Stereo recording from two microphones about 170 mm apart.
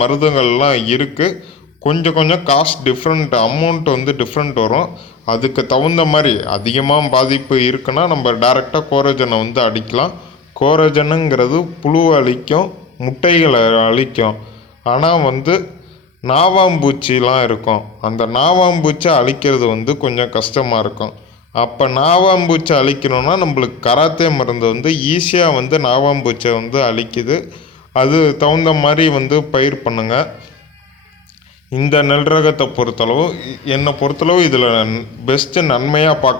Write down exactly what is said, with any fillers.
மருந்துகள்லாம் இருக்குது. கொஞ்சம் கொஞ்சம் காஸ்ட் டிஃப்ரெண்ட், அமௌண்ட் வந்து டிஃப்ரெண்ட் வரும். அதுக்கு தகுந்த மாதிரி அதிகமாக பாதிப்பு இருக்குன்னா நம்ம டைரெக்டாக கோரோஜனை வந்து அடிக்கலாம். கோரோஜனுங்கிறது புழுவை அழிக்கும், முட்டைகளை அழிக்கும். ஆனால் வந்து நாவாம்பூச்சிலாம் இருக்கும், அந்த நாவாம்பூச்சி அழிக்கிறது வந்து கொஞ்சம் கஷ்டமாக இருக்கும். அப்போ நாவாம்பூச்சி அழிக்கணும்னா நம்மளுக்கு கராத்தே மருந்து வந்து ஈஸியாக வந்து நாவாம்பூச்சை வந்து அழிக்குது. அது தகுந்த மாதிரி வந்து பயிர் பண்ணுங்கள். இந்த நெல் ரகத்தை பொறுத்தளவு என்னை பொறுத்தளவு இதில் பெஸ்ட்டு நன்மையாக பார்க்க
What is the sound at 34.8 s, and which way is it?
A man's voice, 30° left (ahead or behind).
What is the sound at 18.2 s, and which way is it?
A man's voice, 35° left (ahead or behind).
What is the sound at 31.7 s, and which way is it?
A man's voice, 30° left (ahead or behind).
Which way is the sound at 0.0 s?
35° left (ahead or behind).